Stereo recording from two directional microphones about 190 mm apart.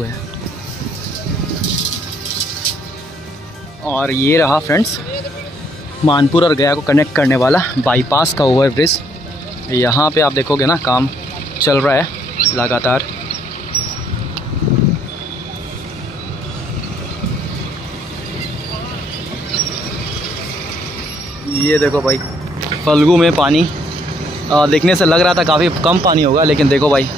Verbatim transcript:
और ये रहा फ्रेंड्स मानपुर और गया को कनेक्ट करने वाला बाईपास का ओवरब्रिज। यहाँ पे आप देखोगे ना काम चल रहा है लगातार। ये देखो भाई फल्गु में पानी आ, देखने से लग रहा था काफ़ी कम पानी होगा, लेकिन देखो भाई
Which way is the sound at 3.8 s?
10° left (ahead or behind).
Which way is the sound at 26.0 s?
20° right (ahead or behind).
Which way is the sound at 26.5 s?
5° left (ahead or behind).